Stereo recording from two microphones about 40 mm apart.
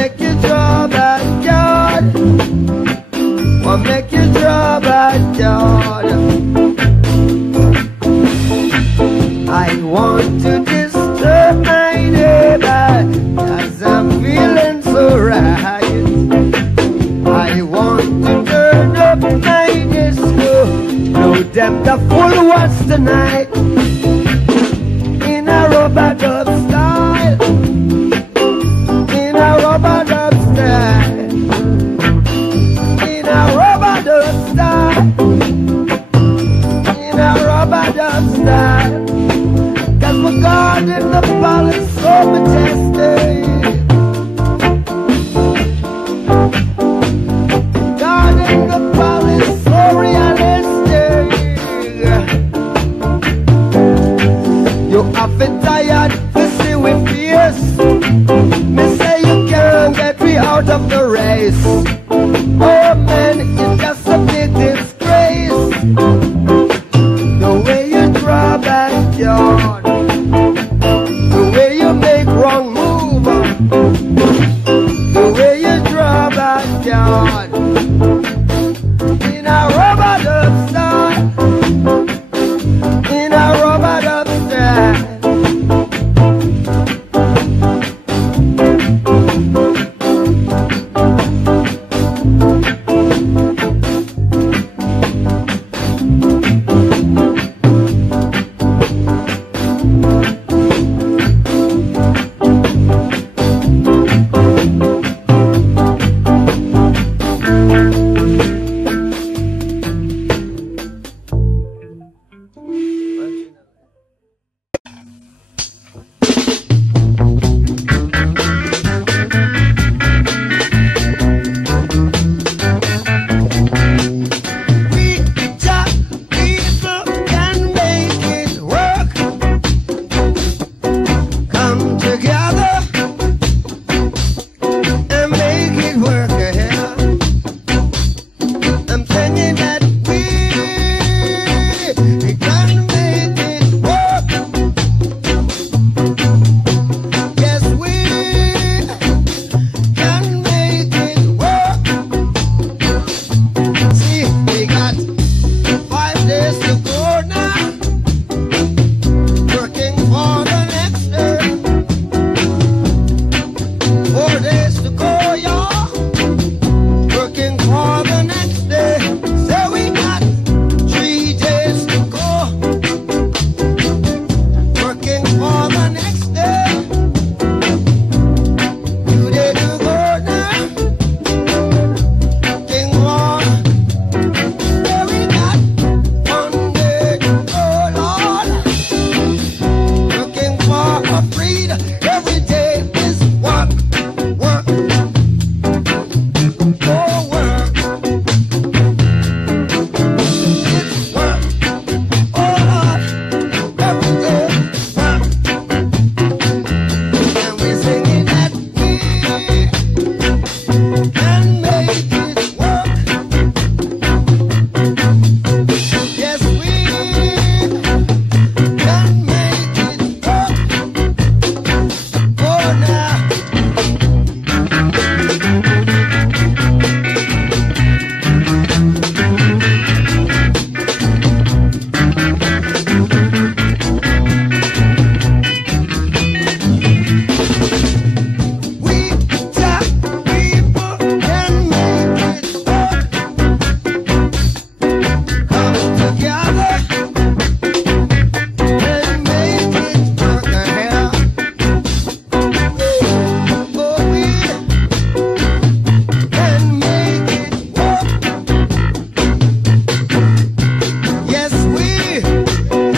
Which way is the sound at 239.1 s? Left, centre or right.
Right.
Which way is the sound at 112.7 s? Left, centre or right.
Left.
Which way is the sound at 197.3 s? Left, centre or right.
Right.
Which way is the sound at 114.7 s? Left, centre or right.
Right.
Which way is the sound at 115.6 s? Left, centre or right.
Right.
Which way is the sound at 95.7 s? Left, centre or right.
Left.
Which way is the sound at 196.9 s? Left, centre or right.
Right.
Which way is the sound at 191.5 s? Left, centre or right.
Right.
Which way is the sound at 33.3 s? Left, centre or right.
Left.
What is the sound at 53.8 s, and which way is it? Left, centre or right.
Music, centre.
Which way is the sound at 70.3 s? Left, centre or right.
Left.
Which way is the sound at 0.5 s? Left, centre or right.
Left.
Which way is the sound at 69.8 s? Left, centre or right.
Left.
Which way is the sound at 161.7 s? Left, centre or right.
Centre.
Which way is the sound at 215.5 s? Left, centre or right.
Right.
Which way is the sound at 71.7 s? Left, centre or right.
Left.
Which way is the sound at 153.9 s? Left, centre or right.
Centre.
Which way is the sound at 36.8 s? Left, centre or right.
Left.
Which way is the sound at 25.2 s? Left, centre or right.
Left.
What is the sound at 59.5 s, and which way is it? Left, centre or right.
Music, left.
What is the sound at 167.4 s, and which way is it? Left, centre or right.
Music, right.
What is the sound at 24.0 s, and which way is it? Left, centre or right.
Drum kit, left.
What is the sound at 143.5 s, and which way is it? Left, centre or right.
Music, right.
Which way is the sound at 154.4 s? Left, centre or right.
Right.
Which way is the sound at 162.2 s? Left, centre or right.
Right.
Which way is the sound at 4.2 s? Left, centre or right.
Left.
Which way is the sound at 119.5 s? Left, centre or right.
Right.